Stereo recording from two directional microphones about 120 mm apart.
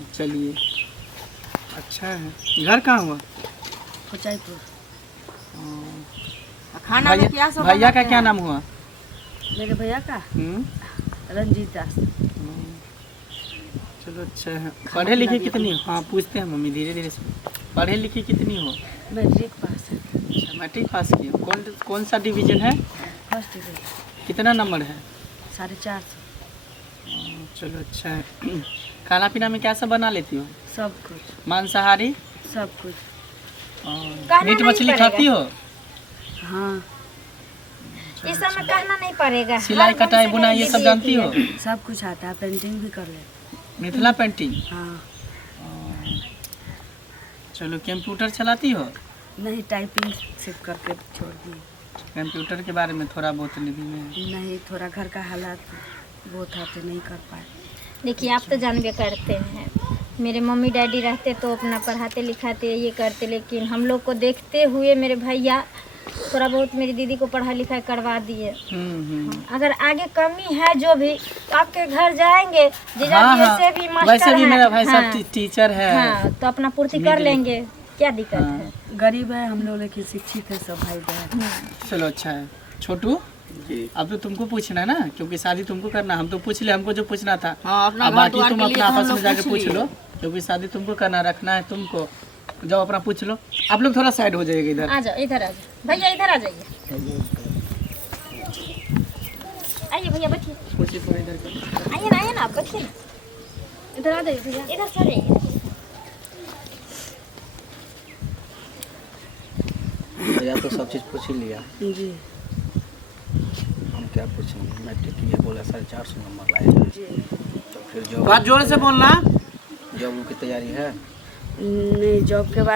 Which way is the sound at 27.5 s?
10° left (ahead or behind).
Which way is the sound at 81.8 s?
5° left (ahead or behind).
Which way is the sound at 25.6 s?
5° right (ahead or behind).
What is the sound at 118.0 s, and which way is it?
Speech, 5° right (ahead or behind).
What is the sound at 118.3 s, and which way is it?
Speech, 15° left (ahead or behind).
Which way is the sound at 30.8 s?
10° right (ahead or behind).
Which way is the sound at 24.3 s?
10° left (ahead or behind).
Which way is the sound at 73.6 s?
10° right (ahead or behind).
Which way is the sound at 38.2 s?
10° right (ahead or behind).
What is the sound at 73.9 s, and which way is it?
Speech, centre (ahead or behind).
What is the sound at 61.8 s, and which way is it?
Speech, centre (ahead or behind).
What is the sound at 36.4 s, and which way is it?
A woman's voice, 10° right (ahead or behind).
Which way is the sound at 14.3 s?
15° left (ahead or behind).